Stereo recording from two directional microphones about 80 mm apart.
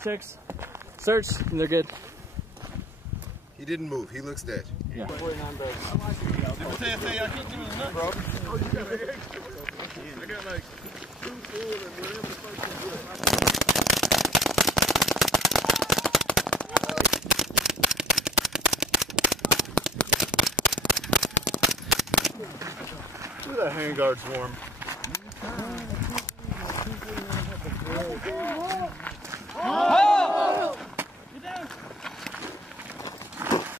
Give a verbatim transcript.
Six. Search, and they're good. He didn't move. He looks dead. Yeah. I got like two full and whatever the fuck you do. Ooh, that handguard's warm. Oh!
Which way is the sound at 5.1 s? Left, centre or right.
Left.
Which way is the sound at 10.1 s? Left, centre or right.
Centre.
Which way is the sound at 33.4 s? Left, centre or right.
Right.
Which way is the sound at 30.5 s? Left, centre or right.
Right.